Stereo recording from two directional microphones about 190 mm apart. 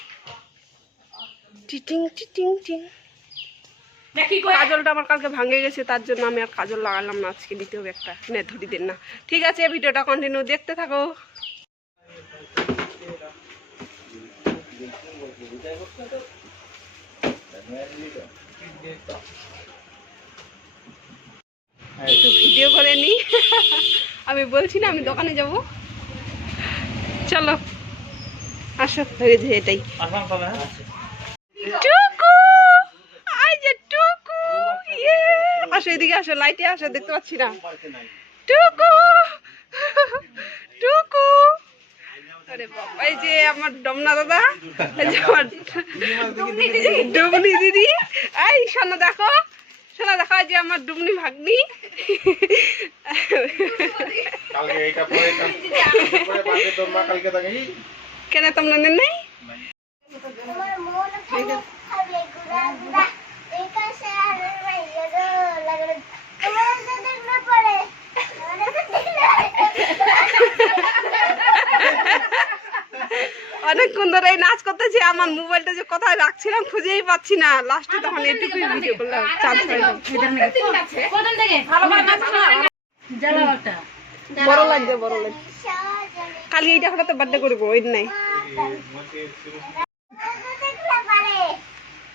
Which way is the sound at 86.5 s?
10° left (ahead or behind).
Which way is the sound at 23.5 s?
15° left (ahead or behind).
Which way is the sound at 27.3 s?
Centre (ahead or behind).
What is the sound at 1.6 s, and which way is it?
A man's voice, centre (ahead or behind).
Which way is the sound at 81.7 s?
25° right (ahead or behind).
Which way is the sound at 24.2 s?
10° left (ahead or behind).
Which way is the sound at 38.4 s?
5° right (ahead or behind).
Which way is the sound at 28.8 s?
10° right (ahead or behind).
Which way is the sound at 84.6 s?
20° right (ahead or behind).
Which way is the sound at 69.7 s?
Centre (ahead or behind).